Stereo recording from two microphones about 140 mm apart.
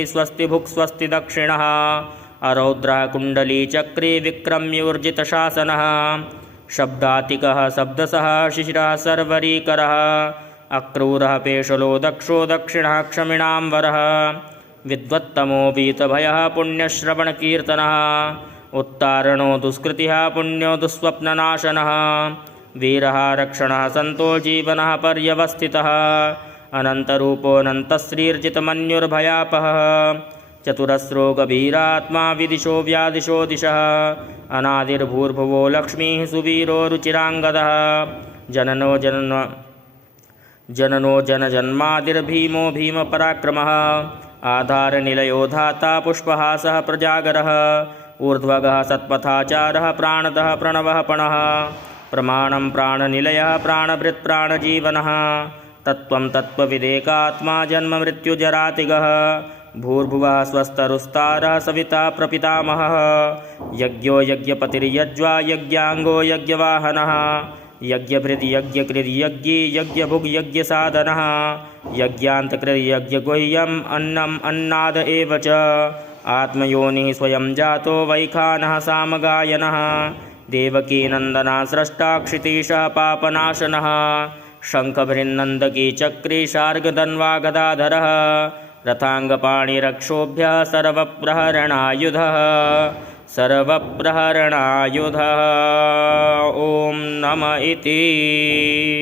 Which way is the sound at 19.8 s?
15° left (ahead or behind).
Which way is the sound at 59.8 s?
20° left (ahead or behind).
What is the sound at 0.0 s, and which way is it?
A man's voice, 15° left (ahead or behind).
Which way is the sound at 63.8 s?
15° left (ahead or behind).